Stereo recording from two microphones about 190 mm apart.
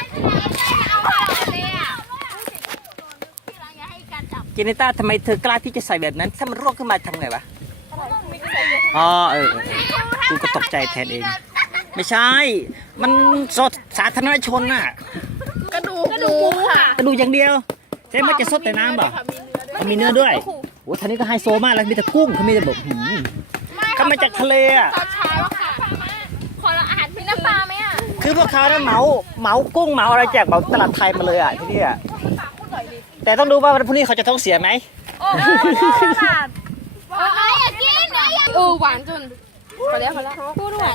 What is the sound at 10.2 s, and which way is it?
Speech, 5° right (ahead or behind).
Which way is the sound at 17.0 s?
35° right (ahead or behind).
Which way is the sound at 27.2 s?
5° right (ahead or behind).